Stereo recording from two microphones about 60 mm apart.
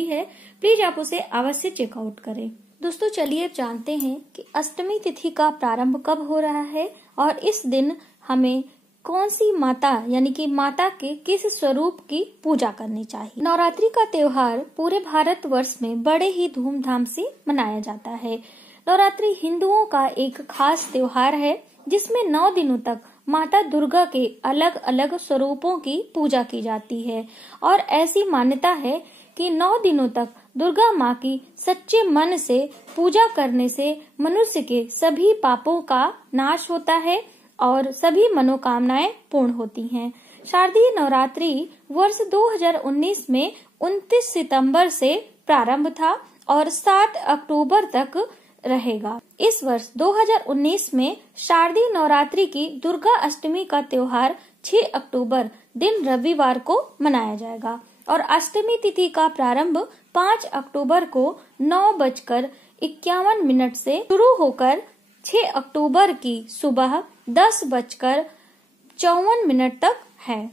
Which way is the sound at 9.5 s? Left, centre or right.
Centre.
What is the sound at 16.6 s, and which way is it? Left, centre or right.
Speech, right.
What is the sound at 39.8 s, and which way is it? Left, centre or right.
A woman's voice, right.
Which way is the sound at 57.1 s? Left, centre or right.
Right.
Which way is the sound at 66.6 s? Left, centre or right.
Centre.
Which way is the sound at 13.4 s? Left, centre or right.
Right.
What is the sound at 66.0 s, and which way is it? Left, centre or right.
A woman's voice, centre.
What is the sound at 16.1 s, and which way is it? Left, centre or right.
A woman's voice, centre.